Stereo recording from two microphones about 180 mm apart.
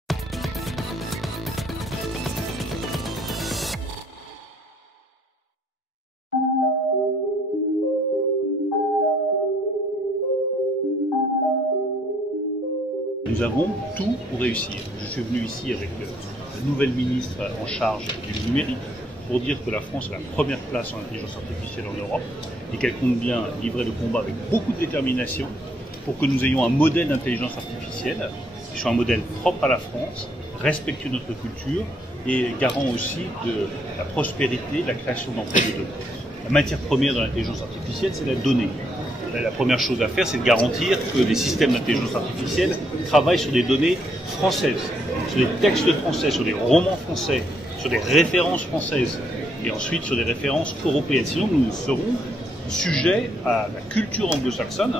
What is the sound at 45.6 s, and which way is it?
A man's voice, centre (ahead or behind).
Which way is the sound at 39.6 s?
Centre (ahead or behind).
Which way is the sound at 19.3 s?
5° left (ahead or behind).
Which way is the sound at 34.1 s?
10° left (ahead or behind).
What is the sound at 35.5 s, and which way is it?
A man's voice, 45° left (ahead or behind).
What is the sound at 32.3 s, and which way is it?
Speech, 5° left (ahead or behind).